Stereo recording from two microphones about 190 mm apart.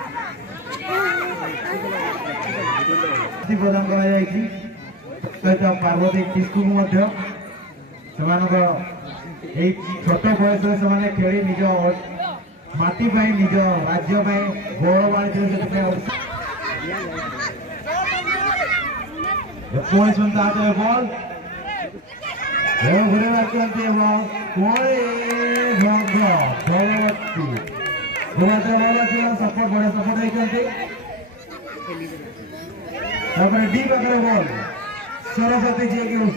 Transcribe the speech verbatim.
प्रदान कराଯାଇଛି सहित पार्वती किस्कू मध्य सेमानक एई छोट बयस से खेली निज माटी पाई निज राज्य गौरव आनी बॉल घूरे बाकी सपोर्ट बड़े सपोर्ट होती डी पाखे बॉल सरस्वती जी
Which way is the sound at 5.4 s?
55° right (ahead or behind).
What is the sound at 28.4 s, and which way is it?
A man's voice, 55° right (ahead or behind).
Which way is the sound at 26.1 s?
55° right (ahead or behind).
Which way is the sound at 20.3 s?
35° right (ahead or behind).